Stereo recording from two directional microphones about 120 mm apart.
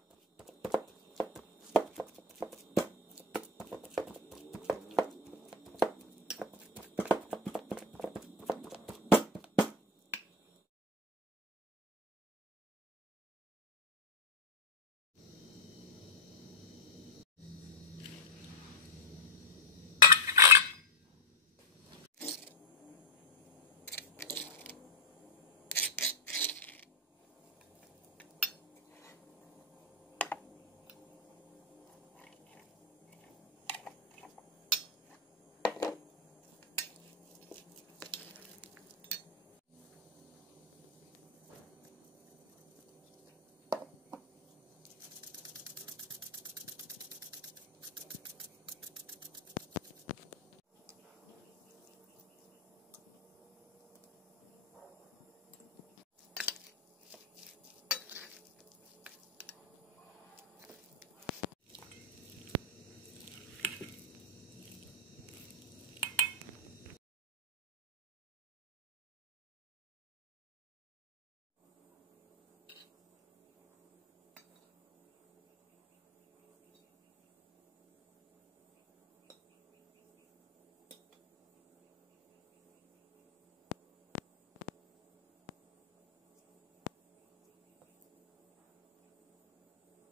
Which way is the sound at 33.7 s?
5° left (ahead or behind).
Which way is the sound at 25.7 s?
15° left (ahead or behind).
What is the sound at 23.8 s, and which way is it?
Coin, 20° left (ahead or behind).